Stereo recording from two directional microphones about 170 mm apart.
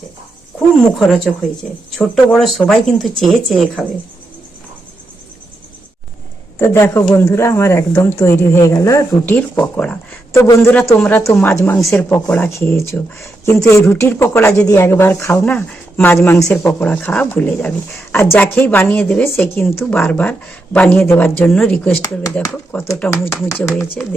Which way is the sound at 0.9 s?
Centre (ahead or behind).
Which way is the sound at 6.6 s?
15° left (ahead or behind).